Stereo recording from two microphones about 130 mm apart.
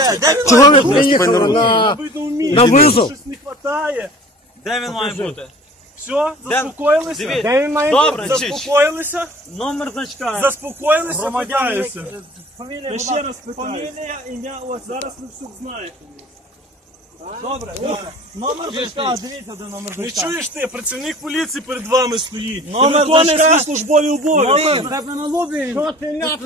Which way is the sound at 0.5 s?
25° left (ahead or behind).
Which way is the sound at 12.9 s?
60° right (ahead or behind).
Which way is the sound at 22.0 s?
30° right (ahead or behind).